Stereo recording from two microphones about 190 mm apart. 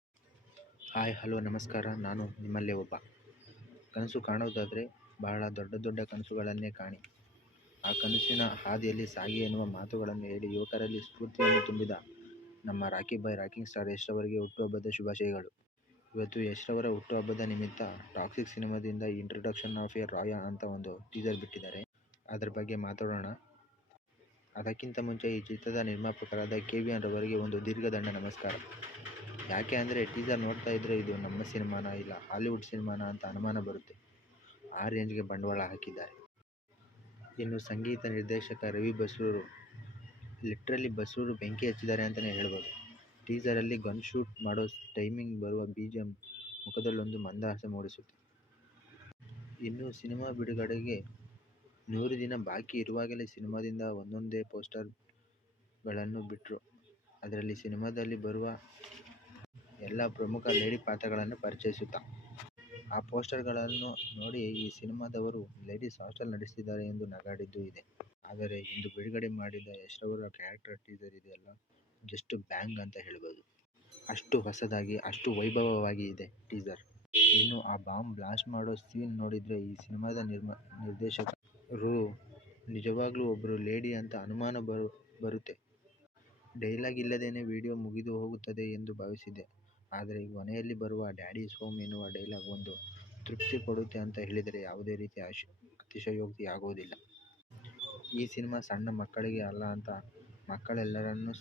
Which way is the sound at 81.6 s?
45° left (ahead or behind).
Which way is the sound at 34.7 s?
40° left (ahead or behind).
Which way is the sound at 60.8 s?
40° left (ahead or behind).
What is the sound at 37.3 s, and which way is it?
A man's voice, 45° left (ahead or behind).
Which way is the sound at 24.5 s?
40° left (ahead or behind).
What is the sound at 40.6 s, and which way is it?
A man's voice, 40° left (ahead or behind).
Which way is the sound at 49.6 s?
45° left (ahead or behind).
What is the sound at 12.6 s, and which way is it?
Speech, 40° left (ahead or behind).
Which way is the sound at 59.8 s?
45° left (ahead or behind).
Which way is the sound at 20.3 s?
40° left (ahead or behind).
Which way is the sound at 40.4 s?
45° left (ahead or behind).